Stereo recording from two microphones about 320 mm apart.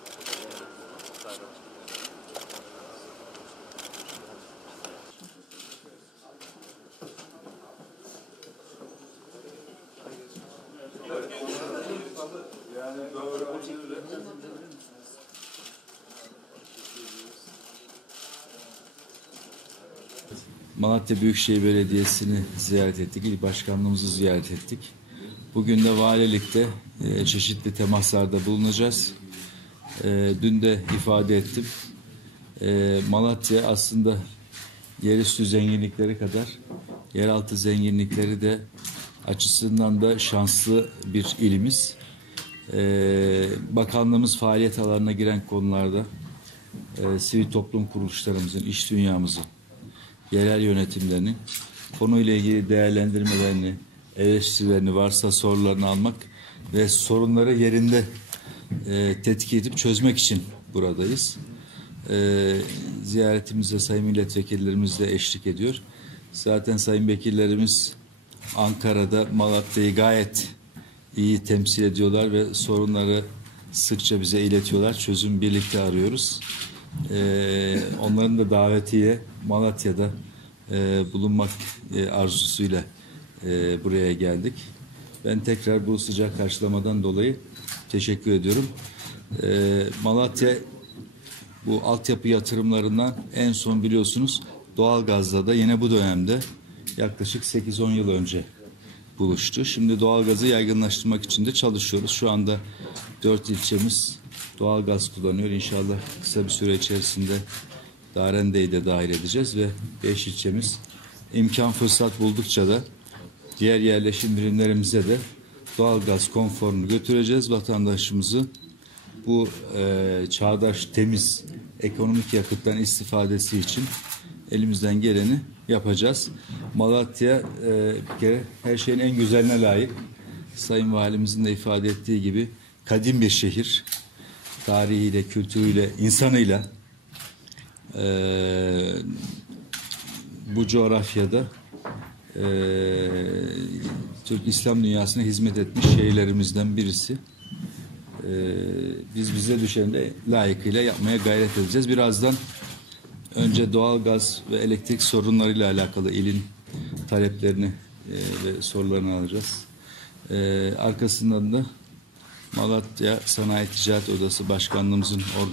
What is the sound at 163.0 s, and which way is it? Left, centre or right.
A man's voice, centre.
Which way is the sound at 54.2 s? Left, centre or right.
Centre.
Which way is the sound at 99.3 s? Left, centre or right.
Centre.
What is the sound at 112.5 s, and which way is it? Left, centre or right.
A man's voice, centre.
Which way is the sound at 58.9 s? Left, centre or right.
Centre.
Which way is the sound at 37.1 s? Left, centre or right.
Centre.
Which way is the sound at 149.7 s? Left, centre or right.
Right.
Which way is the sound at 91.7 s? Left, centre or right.
Right.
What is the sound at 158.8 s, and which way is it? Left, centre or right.
A man's voice, centre.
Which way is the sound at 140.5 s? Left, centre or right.
Centre.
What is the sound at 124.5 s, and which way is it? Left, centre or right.
Speech, centre.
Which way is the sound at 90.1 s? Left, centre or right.
Centre.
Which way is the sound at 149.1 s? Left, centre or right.
Right.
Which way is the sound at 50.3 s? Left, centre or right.
Centre.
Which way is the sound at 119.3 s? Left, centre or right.
Centre.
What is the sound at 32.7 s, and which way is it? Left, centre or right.
A man's voice, centre.